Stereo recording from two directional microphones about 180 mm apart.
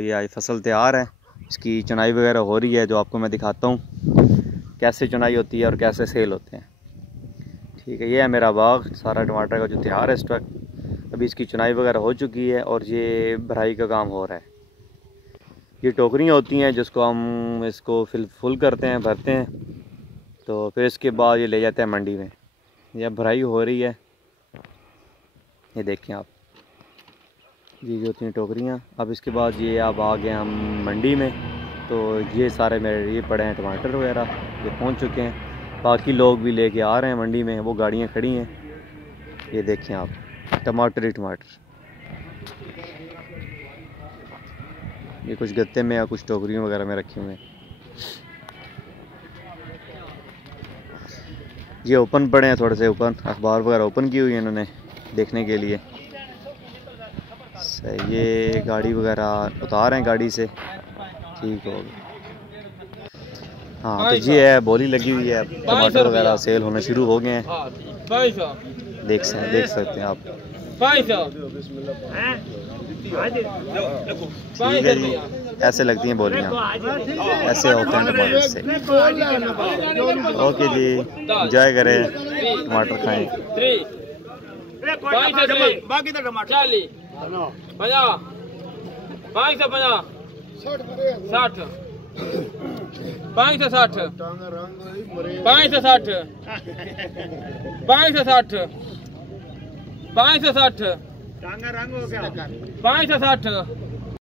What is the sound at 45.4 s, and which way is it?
Speech, 20° left (ahead or behind).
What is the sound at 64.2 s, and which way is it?
Speech, 25° left (ahead or behind).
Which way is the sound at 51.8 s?
20° left (ahead or behind).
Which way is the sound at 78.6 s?
20° right (ahead or behind).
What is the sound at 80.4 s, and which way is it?
Speech, 25° left (ahead or behind).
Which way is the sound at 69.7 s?
30° left (ahead or behind).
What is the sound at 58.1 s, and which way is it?
Speech, 25° left (ahead or behind).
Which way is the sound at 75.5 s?
30° left (ahead or behind).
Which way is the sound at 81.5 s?
25° left (ahead or behind).